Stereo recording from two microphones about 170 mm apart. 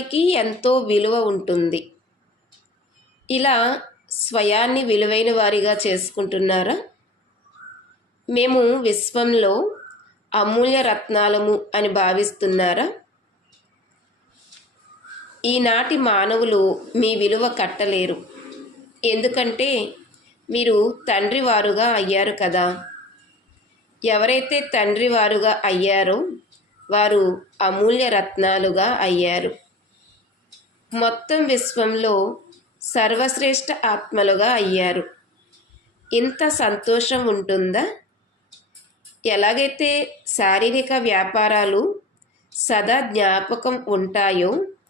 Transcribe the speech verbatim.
కి ఎంతో విలువ ఉంటుంది. ఇలా స్వయాన్ని విలువైన వారిగా చేసుకుంటున్నారా? మేము విశ్వంలో అమూల్య రత్నాలము అని భావిస్తున్నారా? ఈనాటి మానవులు మీ విలువ కట్టలేరు. ఎందుకంటే మీరు తండ్రి వారుగా అయ్యారు కదా. ఎవరైతే తండ్రి వారుగా అయ్యారో వారు అమూల్య రత్నాలుగా అయ్యారు. మొత్తం విశ్వంలో సర్వశ్రేష్ఠ ఆత్మలుగా అయ్యారు. ఇంత సంతోషం ఉంటుందా? ఎలాగైతే శారీరక వ్యాపారాలు సదా జ్ఞాపకం ఉంటాయో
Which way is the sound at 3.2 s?
35° left (ahead or behind).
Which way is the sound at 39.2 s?
40° left (ahead or behind).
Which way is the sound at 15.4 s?
35° left (ahead or behind).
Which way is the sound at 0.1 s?
35° left (ahead or behind).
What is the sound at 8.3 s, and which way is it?
A woman's voice, 35° left (ahead or behind).